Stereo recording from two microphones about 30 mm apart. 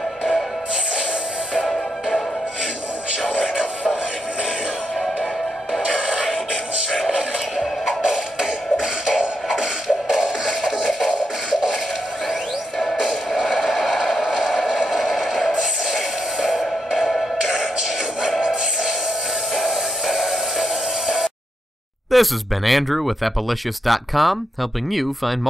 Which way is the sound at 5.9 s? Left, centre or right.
Centre.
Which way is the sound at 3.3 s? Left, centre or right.
Right.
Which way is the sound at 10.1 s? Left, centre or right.
Centre.